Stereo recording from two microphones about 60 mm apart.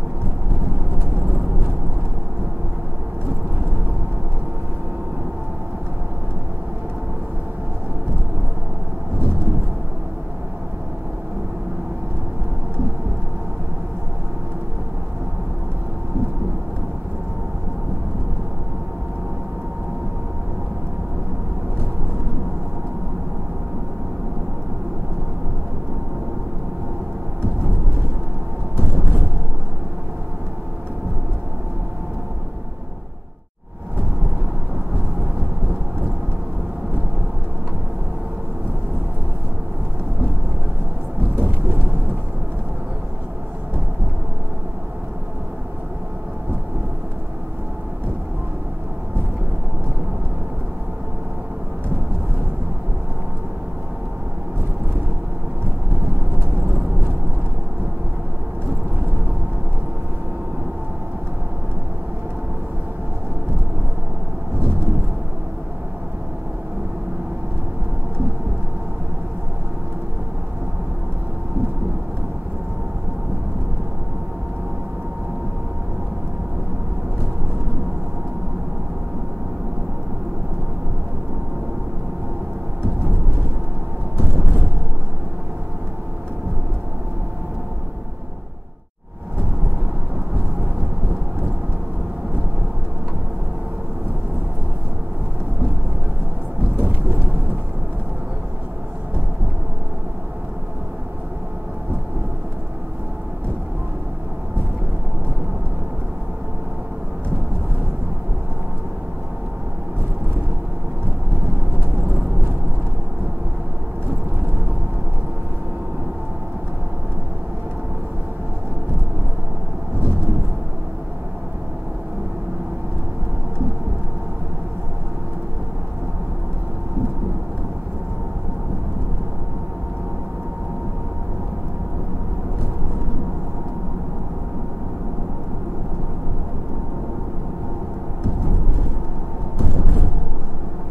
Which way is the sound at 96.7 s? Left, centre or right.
Right.